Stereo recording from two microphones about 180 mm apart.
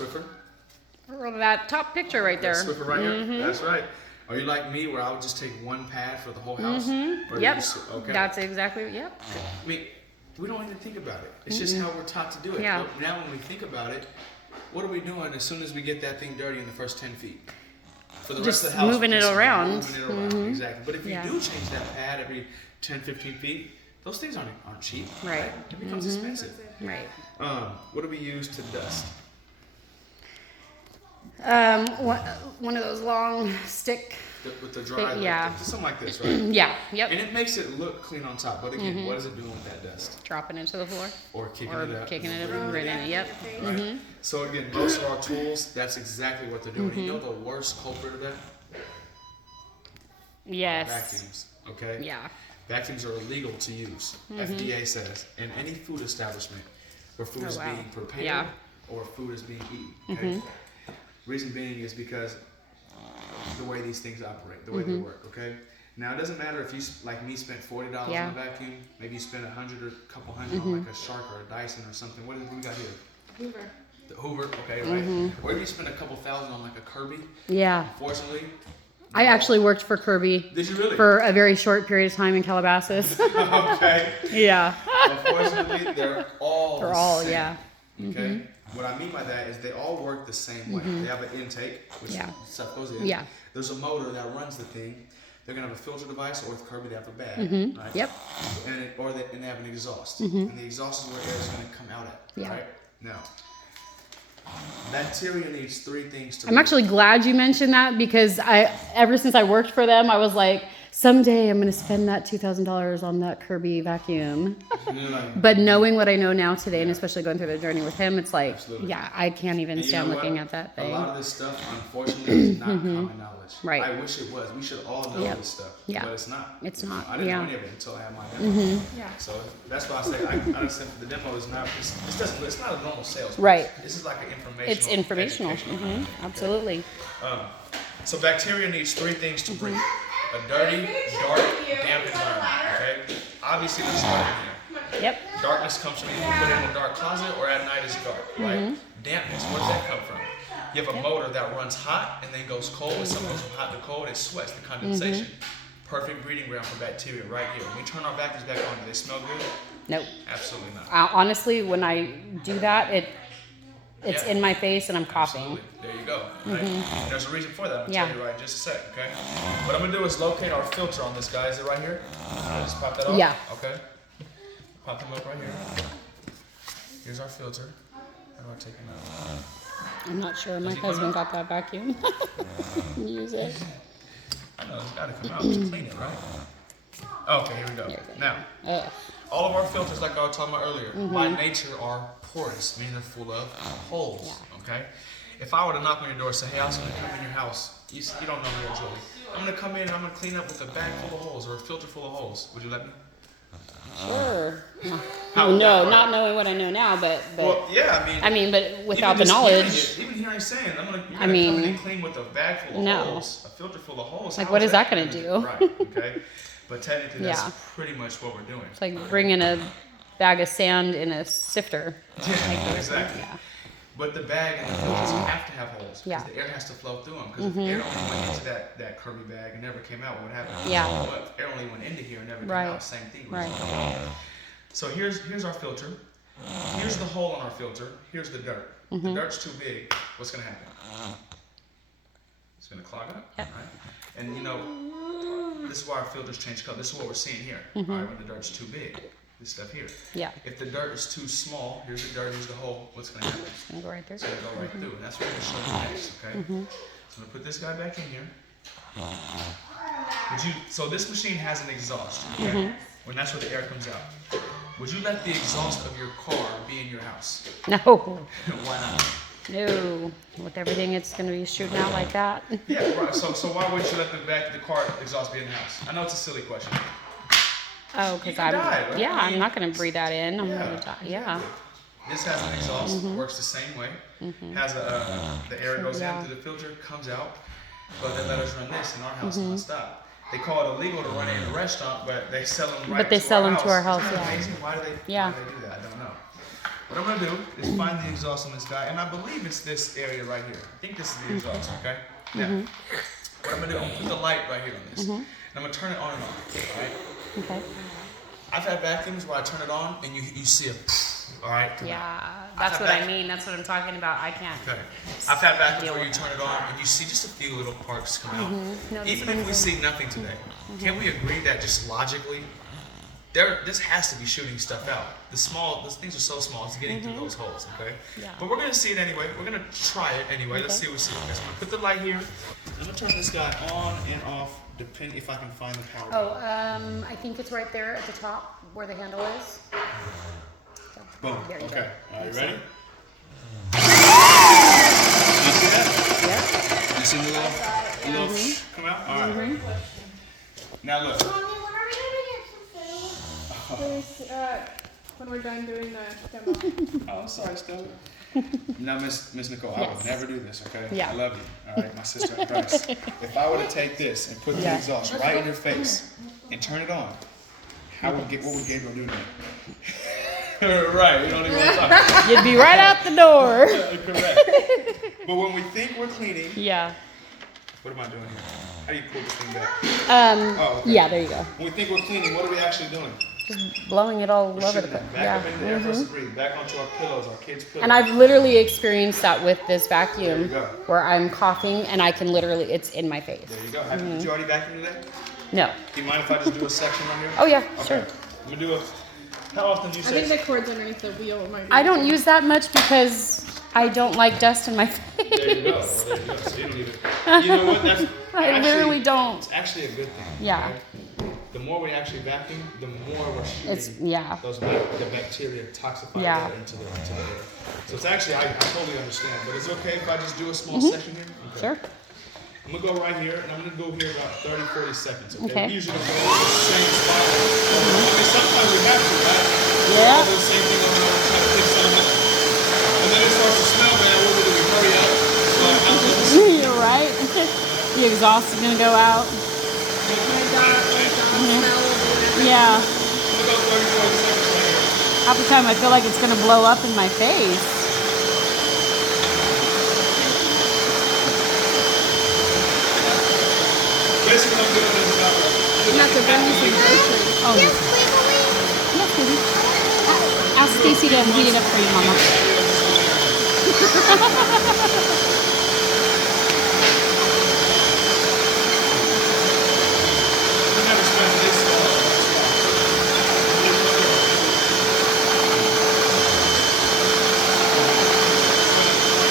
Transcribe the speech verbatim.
Swiffer? That top picture right there. That Swiffer right mm-hmm. here? That's right. Are you like me where I would just take one pad for the whole house? Mm-hmm. Yep. Just, okay. That's exactly, yep. I mean, we don't even think about it. It's mm-hmm. just how we're taught to do it. Yeah. Look, now when we think about it, what are we doing as soon as we get that thing dirty in the first ten feet? For the just rest of the house, moving it around. Moving it around, mm-hmm. exactly. But if you yeah. do change that pad every ten, fifteen feet, those things aren't, aren't cheap. Right. right? It becomes mm-hmm. expensive. Right. Um, what do we use to dust? Um, one, one of those long stick. The, with the dry, thing, yeah. Like, something like this, right? yeah, yep. And it makes it look clean on top. But again, mm-hmm. what is it doing with that dust? Dropping it to the floor. Or kicking or it up. kicking it up right in it, yep. Right. Mm-hmm. So again, most of our tools, that's exactly what they're doing. Mm-hmm. You know the worst culprit of that? Yes. Vacuums, okay? Yeah. Vacuums are illegal to use, mm-hmm. F D A says, in any food establishment where food oh, is wow. being prepared yeah. or food is being eaten. Okay? Mm-hmm. Reason being is because the way these things operate, the way mm-hmm. they work, okay? Now, it doesn't matter if you, like me, spent forty dollars yeah. on a vacuum. Maybe you spent a hundred or a couple hundred mm-hmm. on like a Shark or a Dyson or something. What do we got here? Hoover. The Hoover, okay, right? Mm-hmm. Or if you spend a couple thousand on like a Kirby. Yeah. Unfortunately. I actually worked for Kirby. Did you really? For a very short period of time in Calabasas. okay. Yeah. Unfortunately, they're all They're the all, same. yeah. Okay? Mm-hmm. What I mean by that is they all work the same way. Mm-hmm. They have an intake, which yeah. stuff goes in. Yeah. There's a motor that runs the thing. They're gonna have a filter device, or with Kirby they have a bag, mm-hmm. right? Yep. And it, or they, and they have an exhaust, mm-hmm. and the exhaust is where air is gonna come out at. Yeah. Right. Now, bacteria needs three things to. I'm breathe. actually glad you mentioned that because I, ever since I worked for them, I was like, someday I'm gonna spend that two thousand dollars on that Kirby vacuum. But knowing what I know now today, yeah. and especially going through the journey with him, it's like, Absolutely. yeah, I can't even and stand looking at that thing. A lot of this stuff, unfortunately, is not mm-hmm. common knowledge. Right. I wish it was. We should all know yep. this stuff. Yeah. But it's not. It's not. I didn't yeah. know any of it until I had my demo. Mm-hmm. Yeah. So that's why I say I, I understand the demo is not. It's, it's, doesn't, it's not a normal sales. Right. This is like an informational. It's informational. Mm-hmm. Absolutely. Okay. Um, so bacteria needs three things to breathe. A dirty, dark, damp environment, okay? Obviously, it's dark in here. Yep. Darkness comes from either you put it in a dark closet or at night it's dark, right? Mm-hmm. Dampness, where does that come from? You have a yep. motor that runs hot and then goes cold. When something goes from hot to cold, it sweats, the condensation. Mm-hmm. Perfect breeding ground for bacteria right here. When we turn our vacuums back on, do they smell good? Nope. Absolutely not. Uh, honestly, when I do that, it it's yeah. in my face and I'm coughing. Absolutely. There you go. Right? Mm-hmm. There's a reason for that. I'm going to yeah. tell you right in just a sec, okay? What I'm going to do is locate our filter on this guy. Is it right here? I'll just pop that off? Yeah. Okay. Pop them up right here. Here's our filter. How do I take him out? I'm not sure. My husband got that vacuum. Use it. I know. It's got to come out to clean it, right? Okay, here we go. Here we go. Now, uh. all of our filters, like I was talking about earlier, mm-hmm. by nature are porous, meaning they're full of holes, yeah. okay? If I were to knock on your door and say, hey, I was going to come in your house, you, you don't know me or Joey. I'm going to come in and I'm going to clean up with a bag full of holes or a filter full of holes. Would you let me? Sure. How, no, not knowing what I know now, but, but well, yeah, I mean, I mean, but without the knowledge, it, even hearing you saying, I'm gonna, you're gonna I mean, come in and clean with a bag full of no. holes, a filter full of holes. Like, what is that, that gonna do? Right. Okay. But technically, that's yeah. pretty much what we're doing. It's like okay. bringing a bag of sand in a sifter. Yeah, like exactly. Yeah. But the bag and the filters have to have holes because yeah. the air has to flow through them. Because mm-hmm. if air only went into that, that Kirby bag and never came out, what would happen? Yeah. But air only went into here and never came right. out. Same thing. Right. So here's here's our filter. Here's the hole on our filter. Here's the dirt. Mm-hmm. The dirt's too big. What's gonna happen? It's going to clog up. Yep. Right? And you know, this is why our filters change color. This is what we're seeing here. Mm-hmm. All right, when the dirt's too big. This stuff here. Yeah. If the dirt is too small, here's the dirt, here's the hole, what's going to happen? It's going to go right through. It's going to go right mm-hmm. through. And that's what we're going to show you next, okay? Mm-hmm. So I'm going to put this guy back in here. Would you, so this machine has an exhaust, okay? Mm-hmm. When that's where the air comes out. Would you let the exhaust of your car be in your house? No. Why not? No. With everything it's going to be shooting out like that. Yeah, right. So, so why wouldn't you let the back the car exhaust be in the house? I know it's a silly question. Oh, because I'm, die, right? yeah, I mean, I'm not going to breathe that in. I'm yeah, going to die. Yeah. This has an exhaust, mm-hmm. works the same way. Mm-hmm. Has a, uh, the air goes yeah. in through the filter, comes out, but they let us run this in our house mm-hmm. nonstop. They call it illegal to run it in a restaurant, but they sell them right but they to sell our them house. to our house. Isn't that yeah. amazing? Why do they? Yeah. Why do they do that? I don't know. What I'm going to do is find the exhaust on this guy, and I believe it's this area right here. I think this is the exhaust. Okay. Now, mm-hmm. what I'm going to do, I'm going to put the light right here on this, mm-hmm. and I'm going to turn it on and off. All right. Okay. I've had vacuums where I turn it on and you you see a all right. Yeah, that's what I mean. That's what I'm talking about. I can't. Okay. I've had vacuums where you turn it on and you see just a few little parts come out. Mm-hmm. No, even if we see nothing today, mm-hmm. can we agree that just logically, there this has to be shooting stuff out. The small, those things are so small, it's getting mm-hmm. through those holes. Okay. Yeah. But we're gonna see it anyway. We're gonna try it anyway. Okay. Let's see what we see. Okay, so I'm gonna put the light here. I'm gonna turn this guy on and off. Depending if I can find the power. Oh, um, I think it's right there at the top where the handle is. So, boom. Okay. Go. Are you ready? You see that? Yeah. You see the little, the little mm-hmm. come out? All right. Mm-hmm. Now look. Mommy, when are we gonna get some food? Please, uh, when we're done doing the demo. Oh, I'm sorry, Stella. Now, Miss Miss Nicole, yes. I would never do this, okay? Yeah. I love you, all right, my sister in Christ. If I were to take this and put yeah. the exhaust right in your face and turn it on, how would get what would Gabriel do to Right, we don't even want to talk. You'd be right out the door. Correct. But when we think we're cleaning, yeah. What am I doing here? How do you pull this thing back? Um. Oh, okay. Yeah, there you go. When we think we're cleaning, what are we actually doing? Just blowing it all We're over the place. Back yeah. up in the air mm-hmm. for us to breathe. Back onto our pillows, our kids' pillows. And I've literally experienced that with this vacuum, where I'm coughing and I can literally, it's in my face. There you go. Have, mm-hmm. Did you already vacuum today? No. Do you mind if I just do a section right here? Oh yeah, okay. Sure. I'm gonna do a. How often do you say? I think the cord's underneath the wheel might be. I don't use that much because I don't like dust in my face. There you go. Well, there you go. So you don't need it. You know what? That's. I actually, literally don't. It's actually a good thing. Yeah. Okay? The more we actually vacuum, the more we're shooting it's, yeah. those the bacteria toxify yeah. that into the, into the air. So it's actually, I, I totally understand. But it's okay if I just do a small mm-hmm. section here? Okay. Sure. I'm going to go right here, and I'm going to go here about thirty, forty seconds. Okay. okay. We usually don't go over the same spot. Mm-hmm. I mean, sometimes we have to, right? Yeah. We'll do the same thing over and over and try to fix something. And then it starts to smell bad. What do we do? We hurry up. So I'm just You're right. The exhaust is going to go out. Mm-hmm. Yeah. Half the time I feel like it's going to blow up in my face. Basically, I'm doing this about you have to bring me some groceries. Oh, yes, yes, baby. Ask Stacy to heat it up for you, Mama.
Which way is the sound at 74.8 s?
15° left (ahead or behind).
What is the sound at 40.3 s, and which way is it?
Speech, 10° left (ahead or behind).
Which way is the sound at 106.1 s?
20° left (ahead or behind).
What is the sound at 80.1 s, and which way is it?
Speech, 25° left (ahead or behind).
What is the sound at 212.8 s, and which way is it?
A man's voice, 25° left (ahead or behind).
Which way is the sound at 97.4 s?
20° left (ahead or behind).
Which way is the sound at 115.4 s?
15° left (ahead or behind).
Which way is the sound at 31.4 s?
15° left (ahead or behind).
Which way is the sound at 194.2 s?
25° left (ahead or behind).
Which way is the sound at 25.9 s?
25° left (ahead or behind).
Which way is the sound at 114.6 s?
5° right (ahead or behind).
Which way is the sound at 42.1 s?
10° left (ahead or behind).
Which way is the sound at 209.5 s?
50° left (ahead or behind).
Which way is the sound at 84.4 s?
10° left (ahead or behind).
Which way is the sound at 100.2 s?
20° left (ahead or behind).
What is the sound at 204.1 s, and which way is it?
Speech, 30° left (ahead or behind).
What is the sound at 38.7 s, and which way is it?
Speech, 10° left (ahead or behind).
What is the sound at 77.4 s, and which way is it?
Speech, 20° left (ahead or behind).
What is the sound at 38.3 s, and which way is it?
Speech, 25° left (ahead or behind).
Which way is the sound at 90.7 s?
20° left (ahead or behind).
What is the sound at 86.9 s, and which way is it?
Speech, 20° left (ahead or behind).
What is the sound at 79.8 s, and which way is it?
Speech, 10° left (ahead or behind).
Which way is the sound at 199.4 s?
25° left (ahead or behind).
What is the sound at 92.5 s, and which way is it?
Speech, 20° left (ahead or behind).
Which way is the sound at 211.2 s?
25° left (ahead or behind).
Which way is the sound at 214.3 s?
20° left (ahead or behind).